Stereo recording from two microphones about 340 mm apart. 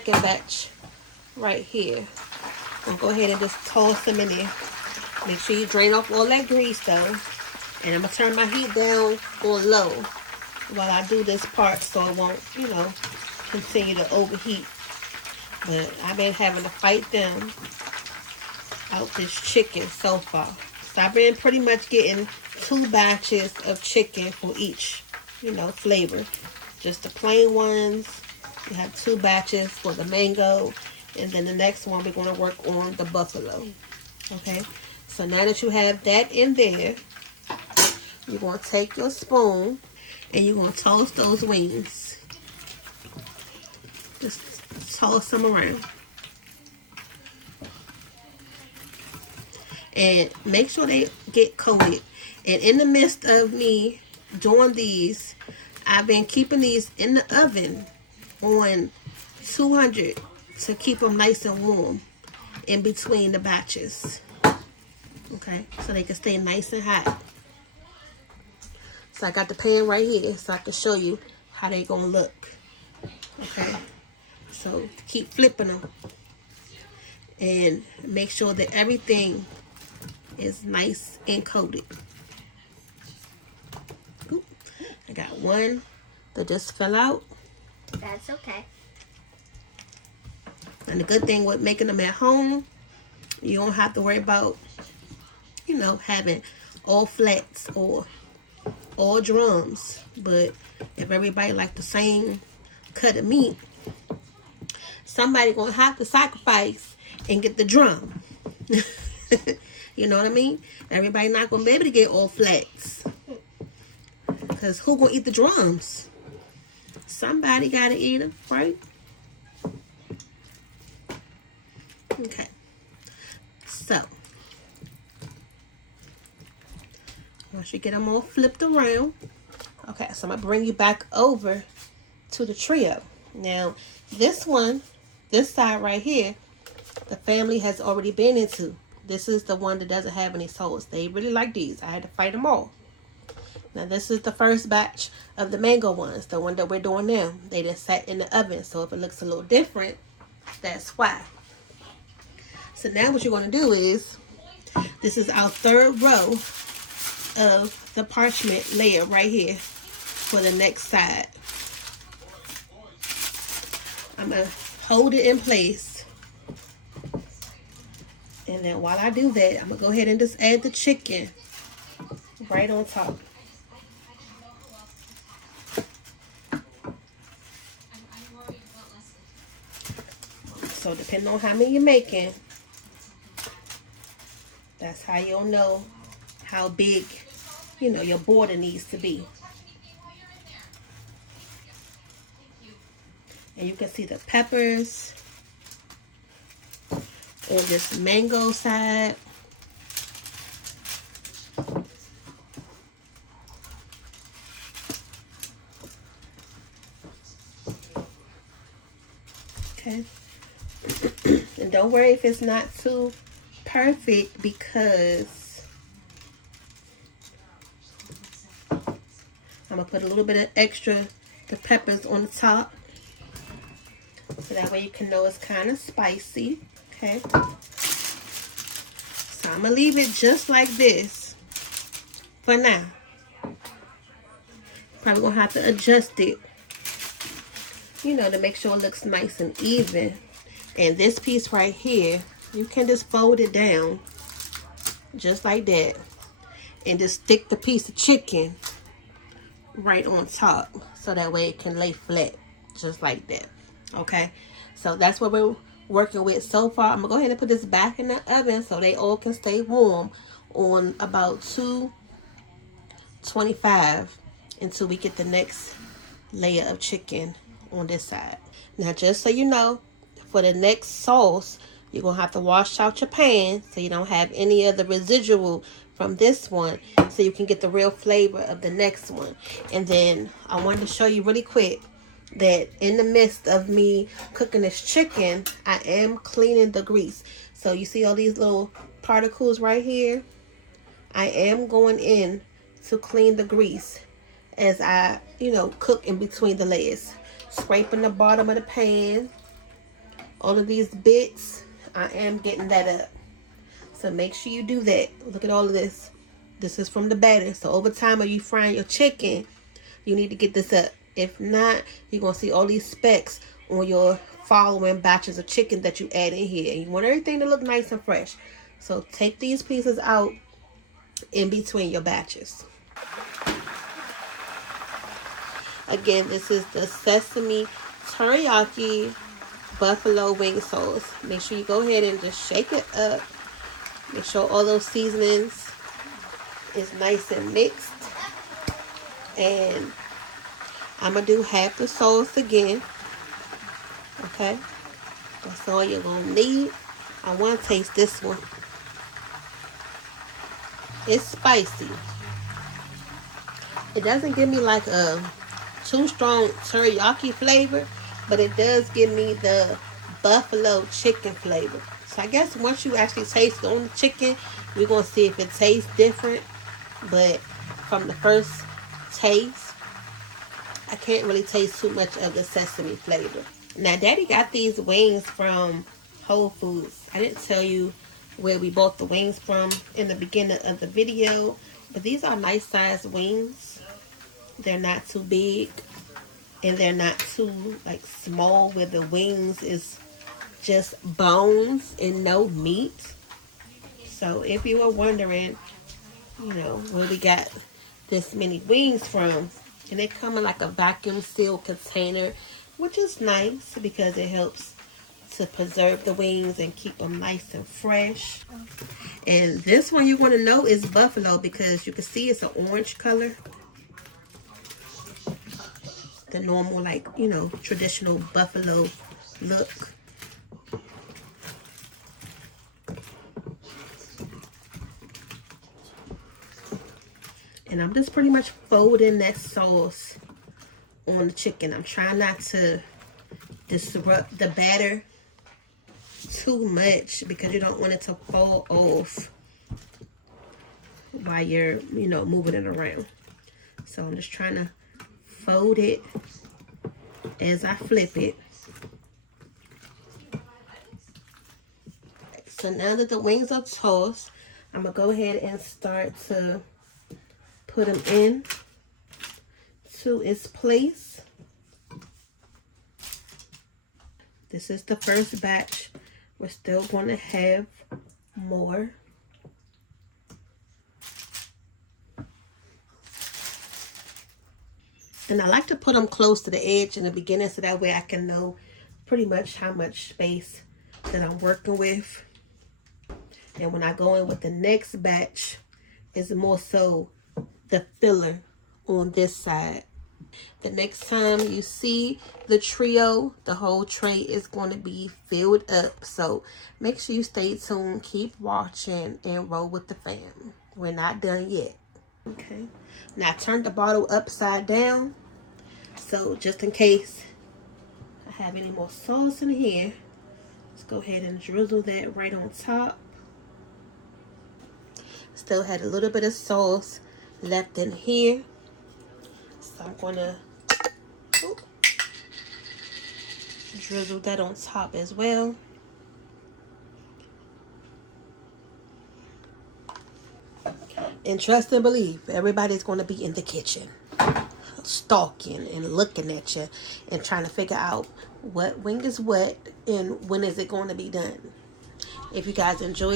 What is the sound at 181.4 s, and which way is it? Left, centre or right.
Speech, left.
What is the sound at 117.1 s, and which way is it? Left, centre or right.
Speech, left.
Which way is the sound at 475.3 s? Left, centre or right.
Left.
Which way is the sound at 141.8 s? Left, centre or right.
Centre.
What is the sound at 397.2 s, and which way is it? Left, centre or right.
Speech, centre.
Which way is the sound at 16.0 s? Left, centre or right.
Centre.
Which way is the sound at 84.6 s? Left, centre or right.
Left.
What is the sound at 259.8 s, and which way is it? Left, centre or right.
Speech, centre.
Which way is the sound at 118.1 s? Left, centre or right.
Left.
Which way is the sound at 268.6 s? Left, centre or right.
Centre.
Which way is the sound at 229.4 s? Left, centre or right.
Left.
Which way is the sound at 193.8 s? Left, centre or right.
Left.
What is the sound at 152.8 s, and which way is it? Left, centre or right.
Speech, left.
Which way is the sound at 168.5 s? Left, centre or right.
Left.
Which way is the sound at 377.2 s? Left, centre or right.
Centre.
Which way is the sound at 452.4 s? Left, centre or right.
Left.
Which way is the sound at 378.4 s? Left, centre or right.
Centre.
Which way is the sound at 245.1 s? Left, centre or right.
Centre.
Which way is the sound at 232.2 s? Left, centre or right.
Centre.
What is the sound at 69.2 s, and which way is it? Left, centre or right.
A woman's voice, centre.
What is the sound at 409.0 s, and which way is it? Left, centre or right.
Speech, left.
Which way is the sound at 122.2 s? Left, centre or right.
Left.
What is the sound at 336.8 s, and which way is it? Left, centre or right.
Speech, right.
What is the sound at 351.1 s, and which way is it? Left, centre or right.
Speech, centre.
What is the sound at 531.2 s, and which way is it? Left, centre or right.
Speech, centre.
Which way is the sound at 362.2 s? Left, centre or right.
Right.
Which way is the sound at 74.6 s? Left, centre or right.
Left.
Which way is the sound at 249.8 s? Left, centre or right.
Left.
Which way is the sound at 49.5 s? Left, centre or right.
Left.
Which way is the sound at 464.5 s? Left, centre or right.
Left.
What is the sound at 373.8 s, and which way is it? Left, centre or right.
Speech, centre.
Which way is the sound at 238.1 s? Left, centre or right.
Left.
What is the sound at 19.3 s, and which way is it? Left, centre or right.
Speech, centre.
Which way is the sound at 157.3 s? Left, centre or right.
Centre.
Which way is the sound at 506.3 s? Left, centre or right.
Left.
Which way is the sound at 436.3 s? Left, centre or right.
Left.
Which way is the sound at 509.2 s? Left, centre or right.
Left.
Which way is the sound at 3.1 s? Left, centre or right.
Centre.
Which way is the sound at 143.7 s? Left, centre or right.
Centre.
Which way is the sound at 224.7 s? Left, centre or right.
Left.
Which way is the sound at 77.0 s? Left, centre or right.
Left.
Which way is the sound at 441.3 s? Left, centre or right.
Left.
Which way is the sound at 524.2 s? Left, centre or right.
Right.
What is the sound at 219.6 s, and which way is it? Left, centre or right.
Speech, left.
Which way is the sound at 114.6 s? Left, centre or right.
Left.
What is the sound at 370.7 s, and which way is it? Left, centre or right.
Speech, centre.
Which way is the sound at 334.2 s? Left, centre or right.
Centre.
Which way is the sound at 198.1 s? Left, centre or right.
Centre.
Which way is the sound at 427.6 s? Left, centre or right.
Left.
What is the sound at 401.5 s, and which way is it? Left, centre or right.
Speech, centre.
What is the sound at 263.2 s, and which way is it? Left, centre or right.
Speech, centre.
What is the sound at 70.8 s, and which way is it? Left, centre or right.
Speech, centre.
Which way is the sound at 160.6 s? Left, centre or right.
Centre.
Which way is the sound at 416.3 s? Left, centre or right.
Left.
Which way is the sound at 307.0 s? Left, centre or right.
Right.